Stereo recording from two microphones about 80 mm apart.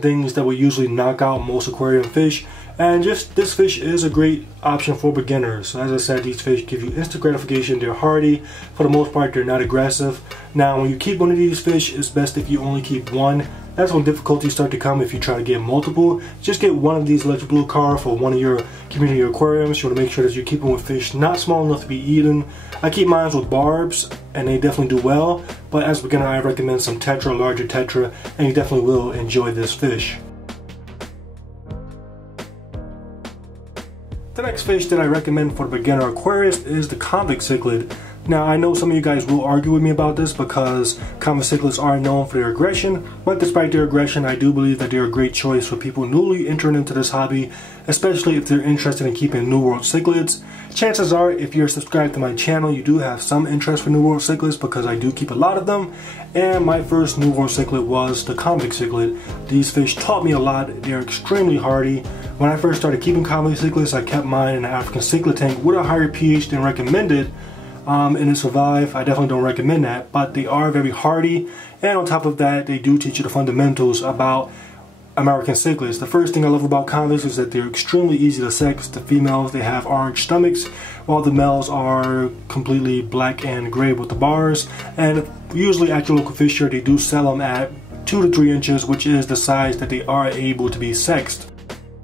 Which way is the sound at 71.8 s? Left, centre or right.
Left.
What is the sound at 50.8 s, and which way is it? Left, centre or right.
Speech, centre.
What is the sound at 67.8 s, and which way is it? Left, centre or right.
Speech, centre.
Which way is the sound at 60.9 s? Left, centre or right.
Centre.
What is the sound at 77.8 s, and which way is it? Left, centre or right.
Speech, left.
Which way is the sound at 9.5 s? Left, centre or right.
Centre.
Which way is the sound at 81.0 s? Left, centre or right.
Left.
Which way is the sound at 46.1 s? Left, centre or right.
Left.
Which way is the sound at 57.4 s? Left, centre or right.
Left.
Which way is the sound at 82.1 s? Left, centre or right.
Centre.